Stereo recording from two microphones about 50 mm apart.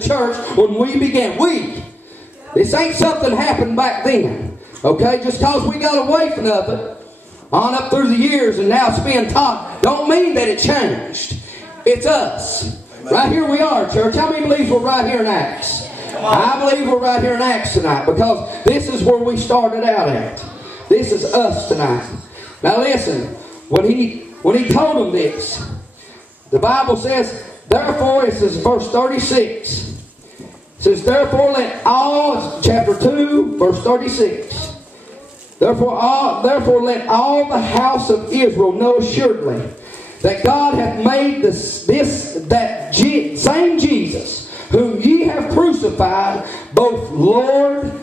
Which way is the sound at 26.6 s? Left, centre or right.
Left.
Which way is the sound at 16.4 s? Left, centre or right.
Left.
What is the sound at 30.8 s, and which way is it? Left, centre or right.
A man's voice, left.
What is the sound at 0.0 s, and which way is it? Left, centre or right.
A man's voice, left.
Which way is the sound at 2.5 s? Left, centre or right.
Left.